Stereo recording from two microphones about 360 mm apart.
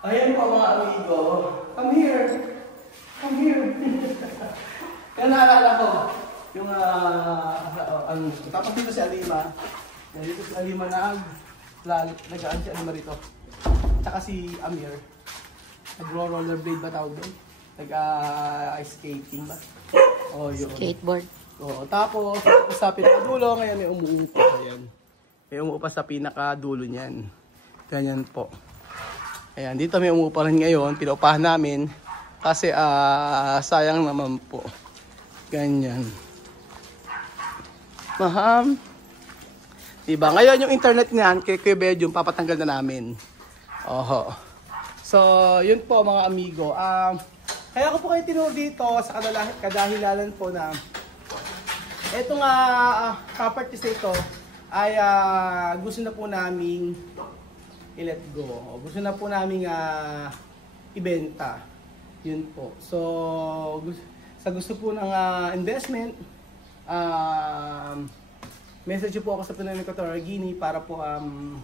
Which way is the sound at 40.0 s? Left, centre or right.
Centre.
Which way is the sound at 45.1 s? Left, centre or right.
Right.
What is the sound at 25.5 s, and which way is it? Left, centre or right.
Speech, centre.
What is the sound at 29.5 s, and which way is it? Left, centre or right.
Speech, centre.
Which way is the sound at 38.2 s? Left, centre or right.
Centre.